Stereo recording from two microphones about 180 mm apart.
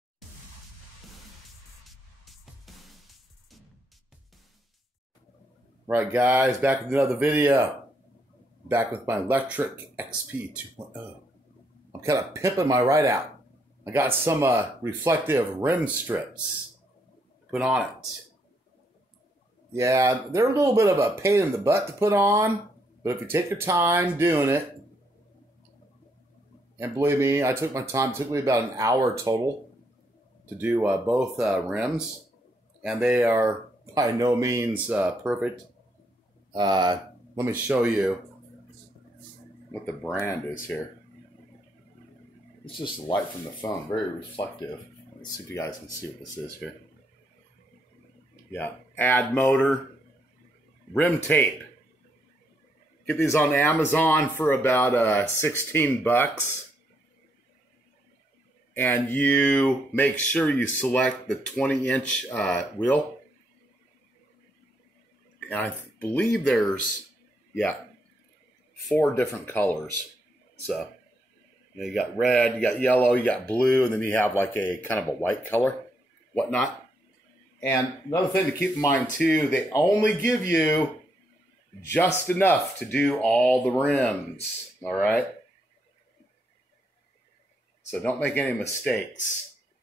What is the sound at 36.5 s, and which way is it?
Speech, 25° right (ahead or behind).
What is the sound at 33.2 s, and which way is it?
Speech, 15° right (ahead or behind).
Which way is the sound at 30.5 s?
10° right (ahead or behind).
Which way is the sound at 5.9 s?
10° right (ahead or behind).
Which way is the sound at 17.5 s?
5° right (ahead or behind).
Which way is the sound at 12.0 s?
15° right (ahead or behind).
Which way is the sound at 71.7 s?
Centre (ahead or behind).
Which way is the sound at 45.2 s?
20° left (ahead or behind).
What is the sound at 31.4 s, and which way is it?
Speech, 5° right (ahead or behind).